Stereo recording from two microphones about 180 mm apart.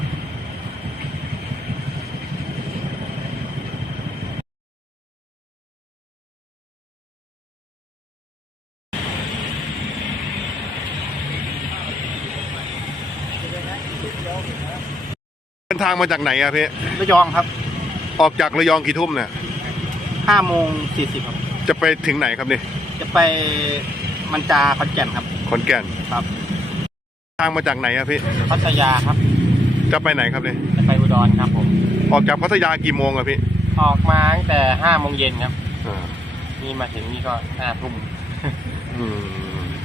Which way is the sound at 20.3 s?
Centre (ahead or behind).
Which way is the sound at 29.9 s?
5° right (ahead or behind).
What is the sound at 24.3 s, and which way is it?
Speech, centre (ahead or behind).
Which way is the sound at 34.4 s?
30° right (ahead or behind).